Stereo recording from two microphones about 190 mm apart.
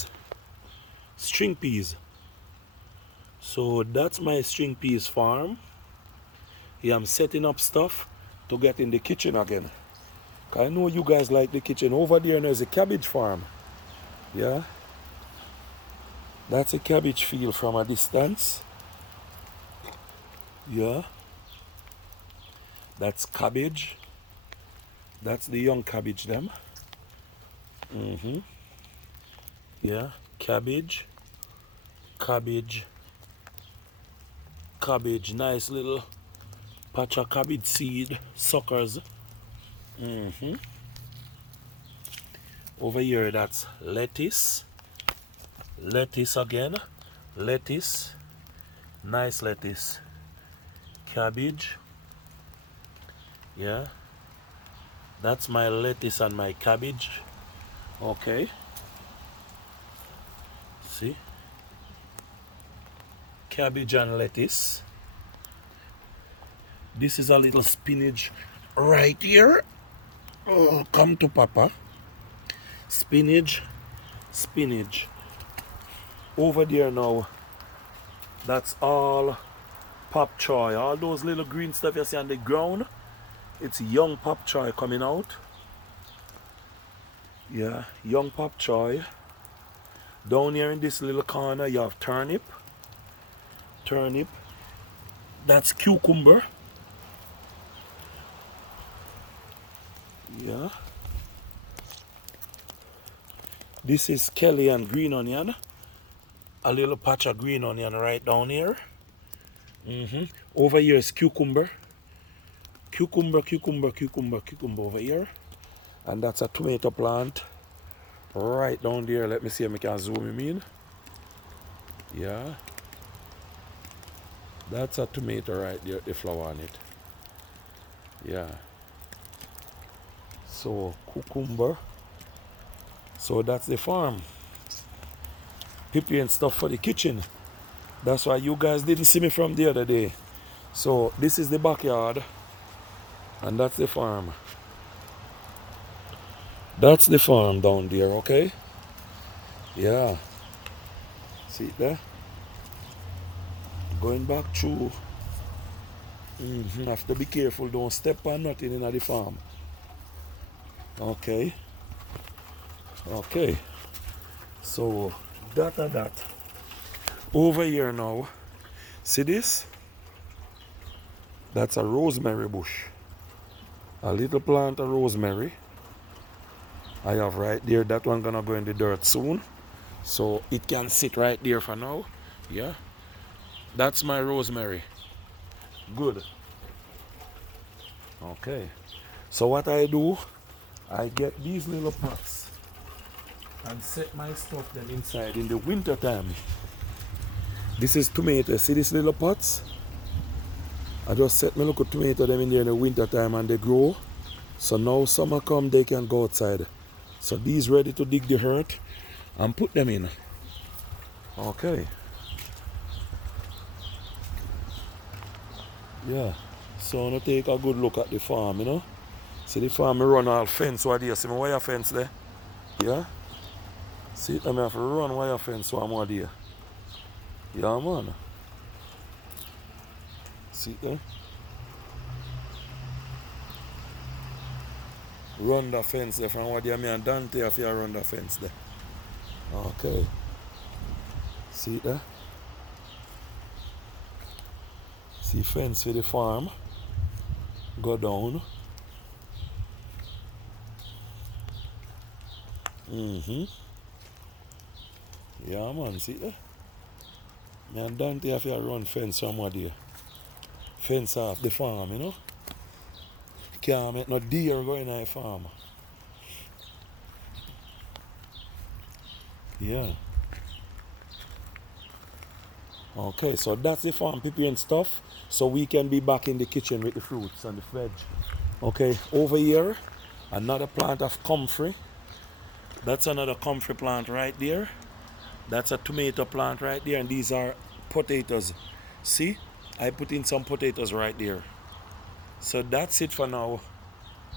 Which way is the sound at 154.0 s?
55° left (ahead or behind).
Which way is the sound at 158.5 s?
55° left (ahead or behind).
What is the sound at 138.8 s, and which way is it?
Speech, 45° left (ahead or behind).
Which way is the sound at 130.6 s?
10° left (ahead or behind).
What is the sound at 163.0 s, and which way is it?
Speech, 35° left (ahead or behind).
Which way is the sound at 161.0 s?
45° left (ahead or behind).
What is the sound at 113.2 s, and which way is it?
Speech, 45° left (ahead or behind).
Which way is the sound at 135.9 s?
35° left (ahead or behind).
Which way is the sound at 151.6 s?
50° left (ahead or behind).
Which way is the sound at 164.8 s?
5° left (ahead or behind).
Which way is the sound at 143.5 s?
5° left (ahead or behind).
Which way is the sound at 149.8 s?
55° left (ahead or behind).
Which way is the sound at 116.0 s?
20° left (ahead or behind).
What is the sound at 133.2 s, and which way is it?
Speech, 35° left (ahead or behind).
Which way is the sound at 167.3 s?
Centre (ahead or behind).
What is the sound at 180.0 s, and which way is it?
Speech, 20° left (ahead or behind).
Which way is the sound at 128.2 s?
5° left (ahead or behind).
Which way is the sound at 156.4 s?
60° left (ahead or behind).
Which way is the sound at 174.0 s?
10° left (ahead or behind).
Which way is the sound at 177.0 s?
10° left (ahead or behind).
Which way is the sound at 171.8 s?
5° left (ahead or behind).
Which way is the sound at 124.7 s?
5° left (ahead or behind).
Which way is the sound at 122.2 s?
5° left (ahead or behind).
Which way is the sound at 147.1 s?
35° left (ahead or behind).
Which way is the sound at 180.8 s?
35° left (ahead or behind).